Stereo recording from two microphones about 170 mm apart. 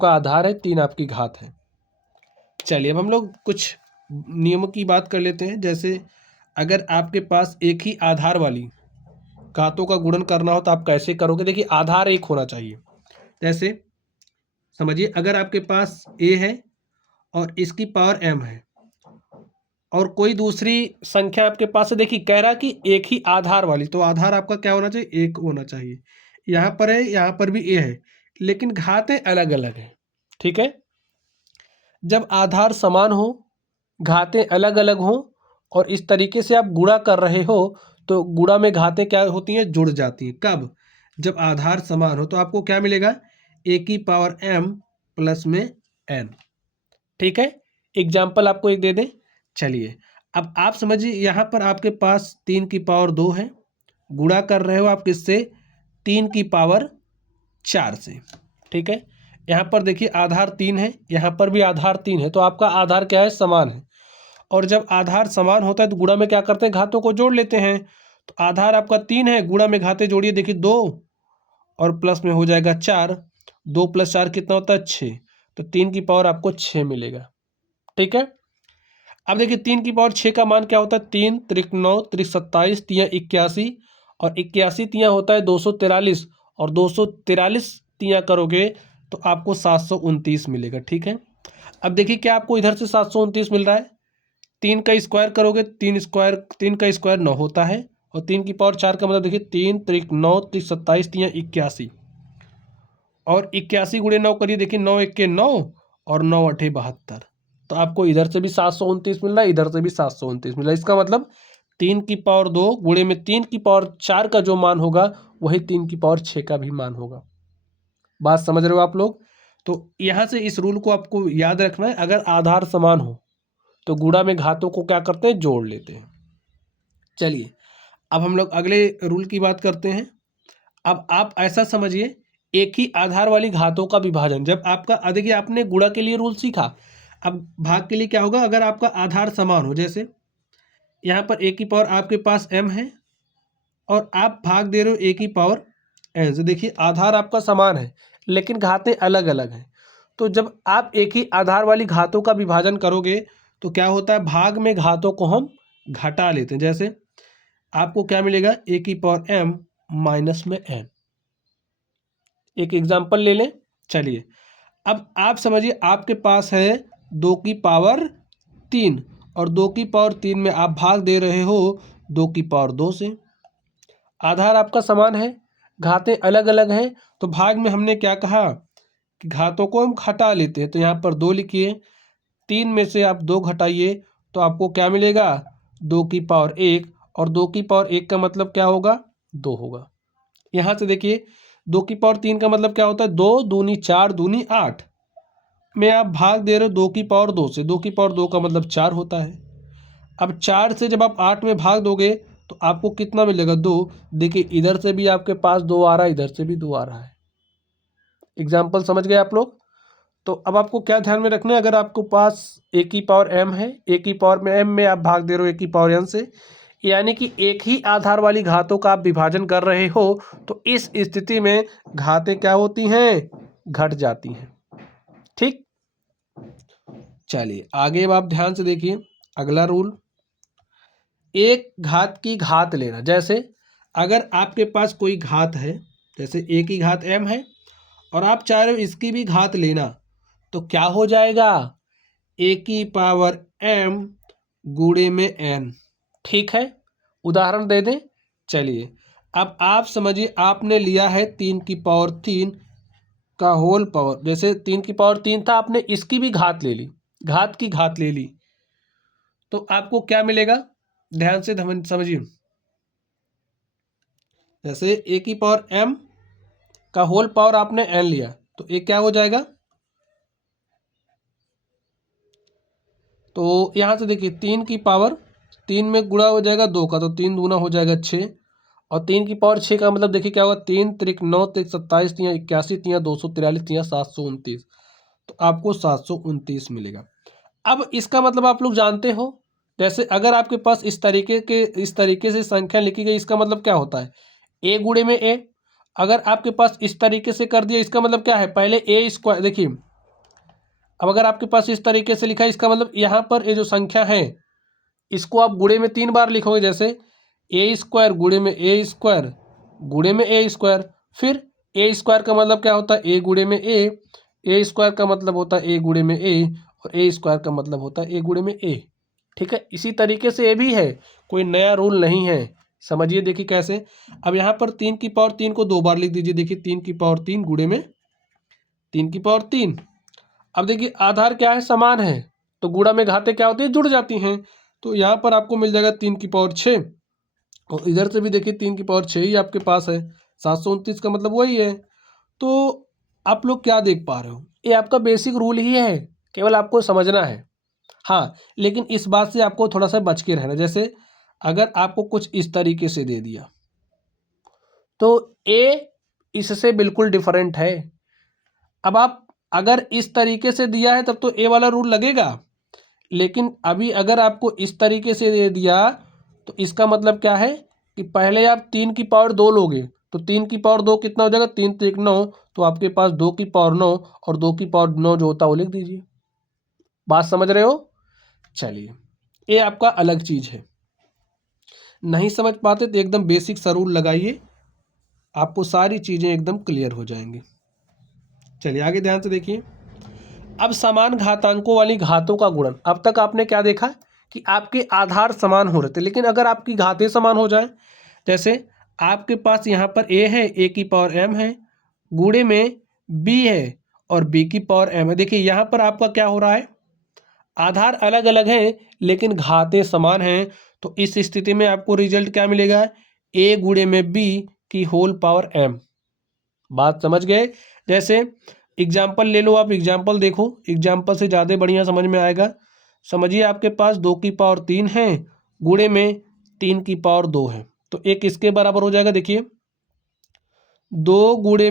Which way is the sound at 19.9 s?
80° right.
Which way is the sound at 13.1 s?
75° right (ahead or behind).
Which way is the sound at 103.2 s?
50° right (ahead or behind).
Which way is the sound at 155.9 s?
50° right (ahead or behind).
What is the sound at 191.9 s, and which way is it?
Speech, 35° right (ahead or behind).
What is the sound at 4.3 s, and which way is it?
Speech, 45° right (ahead or behind).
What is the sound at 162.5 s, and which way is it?
Speech, 35° right (ahead or behind).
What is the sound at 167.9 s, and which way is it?
Speech, 40° right (ahead or behind).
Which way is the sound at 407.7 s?
50° right (ahead or behind).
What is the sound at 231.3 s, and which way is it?
Speech, 30° right (ahead or behind).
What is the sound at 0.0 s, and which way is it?
Speech, 30° right (ahead or behind).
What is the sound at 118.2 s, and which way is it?
Speech, 25° right (ahead or behind).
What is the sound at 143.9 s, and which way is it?
Speech, 50° right (ahead or behind).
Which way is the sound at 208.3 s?
25° right (ahead or behind).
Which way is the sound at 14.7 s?
80° right.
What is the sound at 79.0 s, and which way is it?
Speech, 45° right (ahead or behind).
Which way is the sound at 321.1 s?
40° right (ahead or behind).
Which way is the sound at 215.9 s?
20° right (ahead or behind).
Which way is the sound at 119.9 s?
55° right (ahead or behind).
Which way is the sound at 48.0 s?
35° right (ahead or behind).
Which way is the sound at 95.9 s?
55° right (ahead or behind).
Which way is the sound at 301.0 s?
30° right (ahead or behind).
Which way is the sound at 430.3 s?
40° right (ahead or behind).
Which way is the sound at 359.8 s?
30° right (ahead or behind).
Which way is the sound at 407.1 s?
50° right (ahead or behind).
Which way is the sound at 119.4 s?
55° right (ahead or behind).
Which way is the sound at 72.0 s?
45° right (ahead or behind).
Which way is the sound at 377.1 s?
25° right (ahead or behind).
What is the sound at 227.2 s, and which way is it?
Speech, 35° right (ahead or behind).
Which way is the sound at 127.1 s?
30° right (ahead or behind).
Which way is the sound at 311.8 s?
30° right (ahead or behind).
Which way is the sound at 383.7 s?
40° right (ahead or behind).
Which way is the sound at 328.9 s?
35° right (ahead or behind).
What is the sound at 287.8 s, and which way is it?
Speech, 35° right (ahead or behind).